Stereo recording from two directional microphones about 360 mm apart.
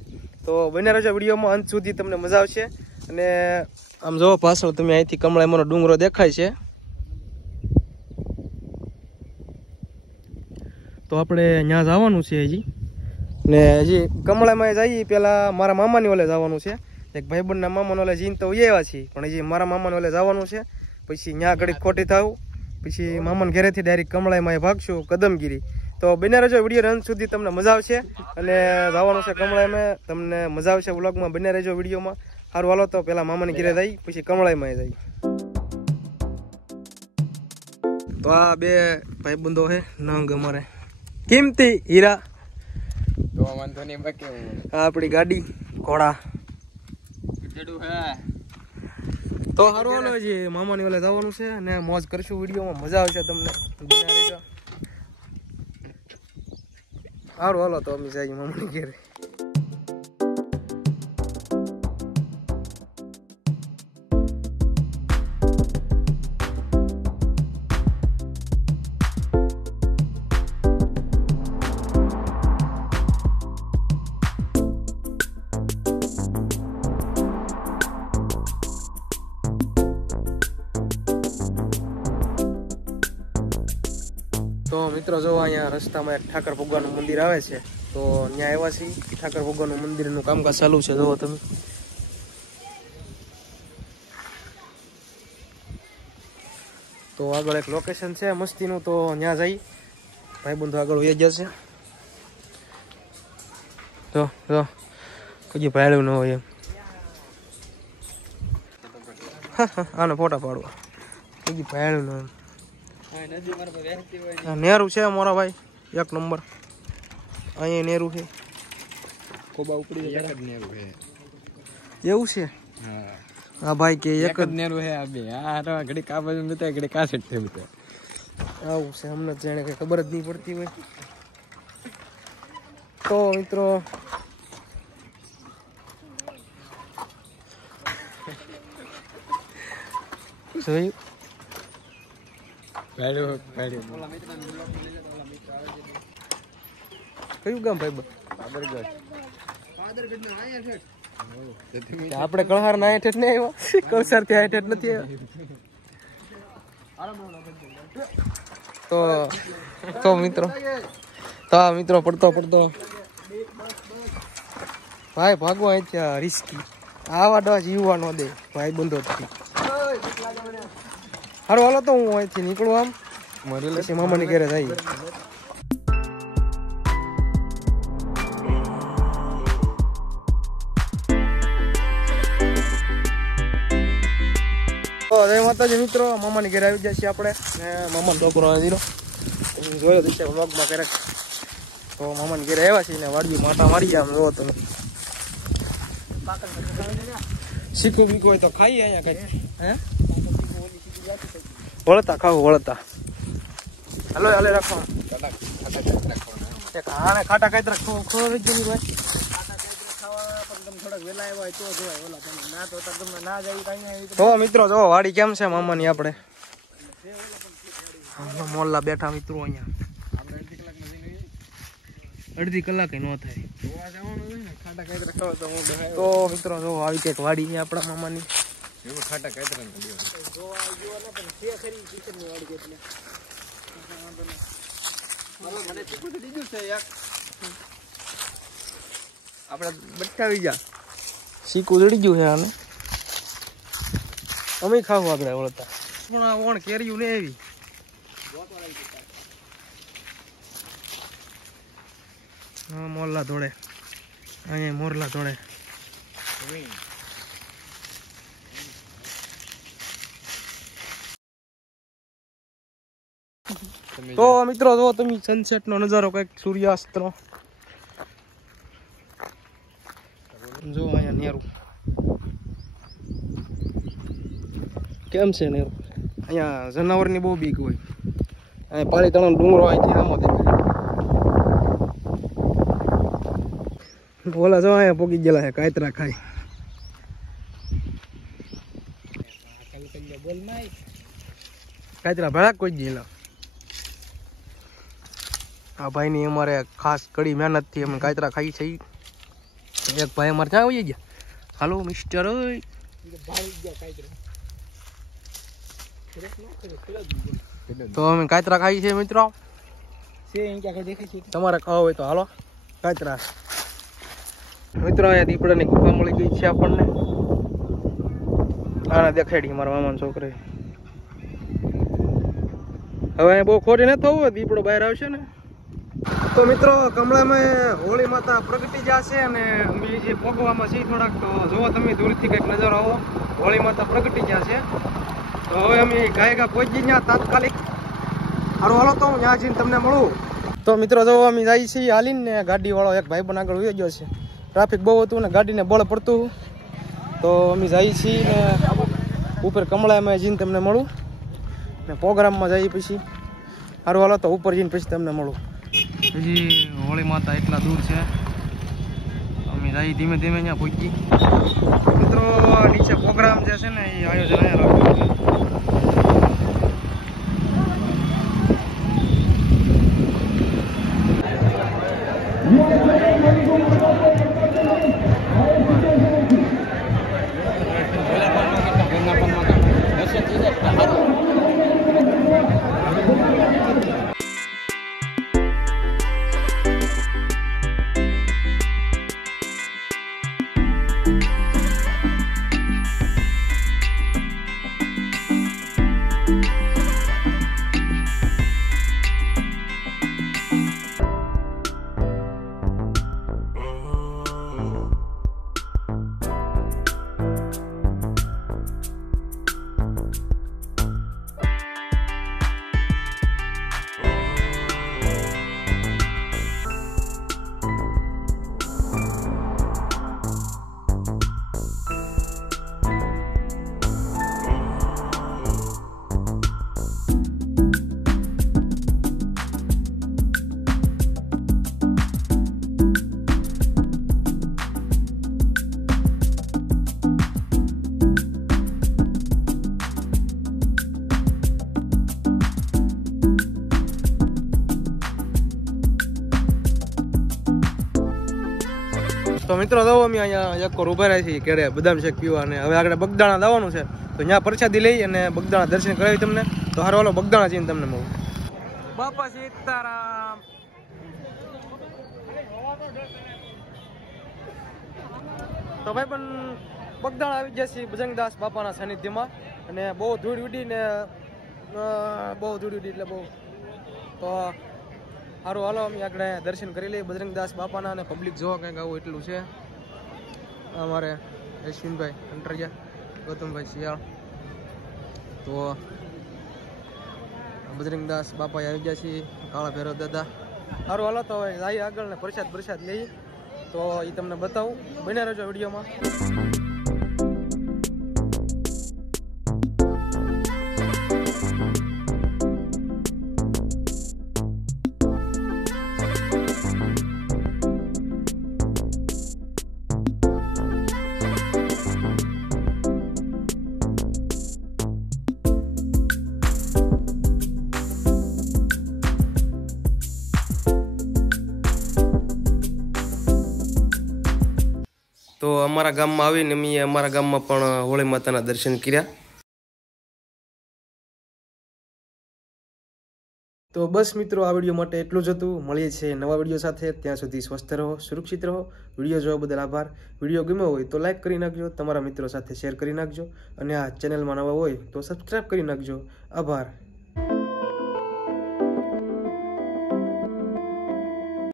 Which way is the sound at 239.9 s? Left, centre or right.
Centre.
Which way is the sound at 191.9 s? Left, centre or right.
Centre.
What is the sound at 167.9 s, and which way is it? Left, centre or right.
Speech, centre.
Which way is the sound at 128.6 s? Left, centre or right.
Centre.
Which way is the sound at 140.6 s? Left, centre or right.
Centre.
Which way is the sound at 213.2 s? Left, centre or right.
Centre.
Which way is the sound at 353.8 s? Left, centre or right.
Centre.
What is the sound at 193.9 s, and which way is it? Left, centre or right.
Speech, centre.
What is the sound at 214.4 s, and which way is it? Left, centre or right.
Speech, right.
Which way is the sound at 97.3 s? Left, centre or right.
Centre.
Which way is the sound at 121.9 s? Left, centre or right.
Centre.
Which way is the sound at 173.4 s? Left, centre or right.
Centre.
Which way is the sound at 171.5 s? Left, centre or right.
Centre.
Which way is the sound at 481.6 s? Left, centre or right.
Centre.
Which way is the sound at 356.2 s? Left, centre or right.
Centre.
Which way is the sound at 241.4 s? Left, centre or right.
Centre.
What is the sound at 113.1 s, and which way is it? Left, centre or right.
Speech, left.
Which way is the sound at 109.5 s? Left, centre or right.
Centre.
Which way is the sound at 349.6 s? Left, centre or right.
Centre.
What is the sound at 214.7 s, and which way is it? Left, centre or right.
Speech, centre.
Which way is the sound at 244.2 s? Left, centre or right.
Centre.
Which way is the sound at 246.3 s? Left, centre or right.
Centre.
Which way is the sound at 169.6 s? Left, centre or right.
Centre.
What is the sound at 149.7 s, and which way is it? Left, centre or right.
Speech, right.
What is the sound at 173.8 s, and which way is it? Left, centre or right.
Speech, centre.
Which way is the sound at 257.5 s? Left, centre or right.
Centre.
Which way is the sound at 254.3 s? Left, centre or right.
Centre.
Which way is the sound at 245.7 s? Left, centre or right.
Centre.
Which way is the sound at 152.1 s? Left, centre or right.
Centre.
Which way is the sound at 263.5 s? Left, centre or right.
Centre.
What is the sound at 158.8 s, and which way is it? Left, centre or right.
Speech, centre.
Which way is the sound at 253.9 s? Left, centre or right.
Centre.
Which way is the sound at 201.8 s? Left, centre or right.
Centre.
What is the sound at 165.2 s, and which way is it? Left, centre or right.
Speech, centre.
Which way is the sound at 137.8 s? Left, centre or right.
Centre.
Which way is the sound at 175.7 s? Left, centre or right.
Centre.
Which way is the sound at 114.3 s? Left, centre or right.
Centre.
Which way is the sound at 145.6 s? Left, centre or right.
Left.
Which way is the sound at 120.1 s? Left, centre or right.
Left.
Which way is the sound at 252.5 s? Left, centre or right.
Centre.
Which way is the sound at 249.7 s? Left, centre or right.
Centre.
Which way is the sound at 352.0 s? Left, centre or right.
Centre.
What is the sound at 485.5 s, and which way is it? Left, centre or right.
Speech, centre.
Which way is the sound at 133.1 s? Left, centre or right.
Centre.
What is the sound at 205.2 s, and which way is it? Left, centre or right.
Speech, centre.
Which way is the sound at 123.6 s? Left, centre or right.
Centre.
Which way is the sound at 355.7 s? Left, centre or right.
Left.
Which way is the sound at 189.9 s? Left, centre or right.
Centre.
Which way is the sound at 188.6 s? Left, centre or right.
Centre.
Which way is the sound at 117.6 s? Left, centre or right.
Centre.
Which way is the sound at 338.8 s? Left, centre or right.
Centre.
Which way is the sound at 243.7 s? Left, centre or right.
Centre.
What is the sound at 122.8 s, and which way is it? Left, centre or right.
Speech, left.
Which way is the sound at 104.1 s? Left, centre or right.
Centre.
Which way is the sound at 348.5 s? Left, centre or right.
Centre.